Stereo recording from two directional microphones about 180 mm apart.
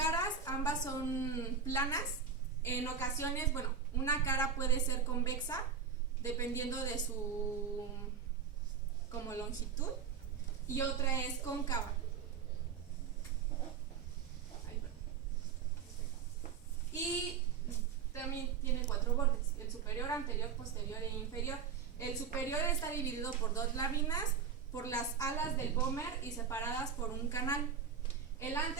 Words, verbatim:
caras ambas son planas. En ocasiones, bueno, una cara puede ser convexa dependiendo de su como longitud y otra es cóncava. Y también tiene cuatro bordes, el superior, anterior, posterior e inferior. El superior está dividido por dos láminas, por las alas del pómer y separadas por un canal. El anterior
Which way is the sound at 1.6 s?
15° left (ahead or behind).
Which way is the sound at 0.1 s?
20° left (ahead or behind).